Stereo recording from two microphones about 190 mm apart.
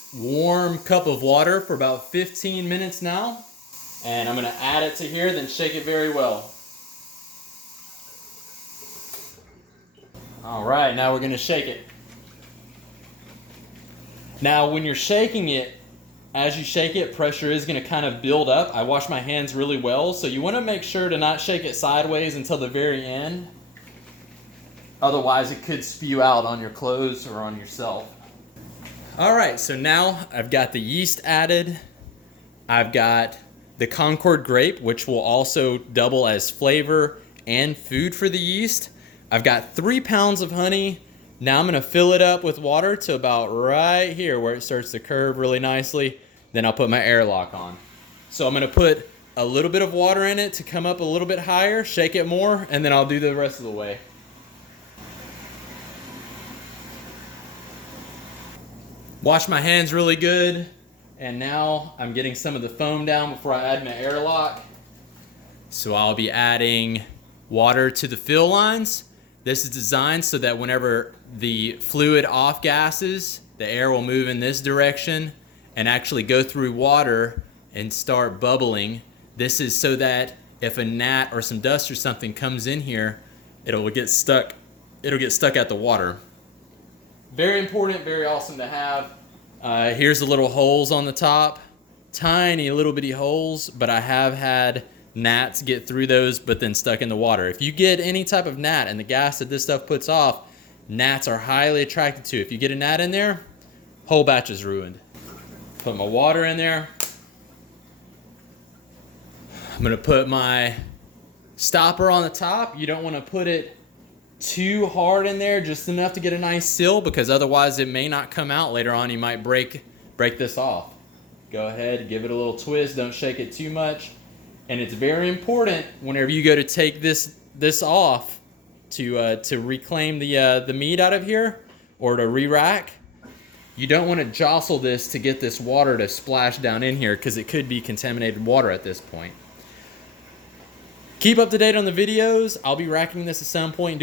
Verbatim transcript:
warm cup of water for about fifteen minutes now. And I'm going to add it to here, then shake it very well. All right, now we're going to shake it. Now when you're shaking it, as you shake it, pressure is going to kind of build up. I wash my hands really well, so you want to make sure to not shake it sideways until the very end. Otherwise, it could spew out on your clothes or on yourself. All right, so now I've got the yeast added. I've got the Concord grape, which will also double as flavor and food for the yeast. I've got three pounds of honey. Now I'm going to fill it up with water to about right here where it starts to curve really nicely. Then I'll put my airlock on. So I'm going to put a little bit of water in it to come up a little bit higher, shake it more, and then I'll do the rest of the way. Wash my hands really good. And now I'm getting some of the foam down before I add my airlock. So I'll be adding water to the fill lines. This is designed so that whenever the fluid off gases, the air will move in this direction and actually go through water and start bubbling. This is so that if a gnat or some dust or something comes in here, it'll get stuck, it'll get stuck at the water. Very important, very awesome to have. Uh, here's the little holes on the top. Tiny little bitty holes, but I have had gnats get through those but then stuck in the water. If you get any type of gnat and the gas that this stuff puts off, gnats are highly attracted to. If you get a gnat in there, whole batch is ruined. Put my water in there. I'm gonna put my stopper on the top. You don't want to put it too hard in there, just enough to get a nice seal, because otherwise it may not come out later on. You might break break this off. Go ahead, give it a little twist, don't shake it too much. And it's very important whenever you go to take this this off to uh, to reclaim the uh, the meat out of here or to re-rack. You don't want to jostle this to get this water to splash down in here, because it could be contaminated water at this point. Keep up to date on the videos. I'll be racking this at some point.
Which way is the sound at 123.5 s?
35° left (ahead or behind).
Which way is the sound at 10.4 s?
15° left (ahead or behind).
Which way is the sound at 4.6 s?
30° left (ahead or behind).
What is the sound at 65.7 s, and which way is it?
Speech, 60° left (ahead or behind).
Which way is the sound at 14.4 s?
40° left (ahead or behind).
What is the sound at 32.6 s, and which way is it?
Speech, 60° left (ahead or behind).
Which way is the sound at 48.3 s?
35° left (ahead or behind).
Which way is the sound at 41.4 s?
40° left (ahead or behind).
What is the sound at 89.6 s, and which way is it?
Speech, 45° left (ahead or behind).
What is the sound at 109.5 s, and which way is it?
Speech, 60° left (ahead or behind).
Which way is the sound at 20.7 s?
35° left (ahead or behind).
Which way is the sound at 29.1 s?
60° left (ahead or behind).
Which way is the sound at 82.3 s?
65° left (ahead or behind).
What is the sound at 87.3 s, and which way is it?
Speech, 40° left (ahead or behind).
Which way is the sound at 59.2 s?
60° left (ahead or behind).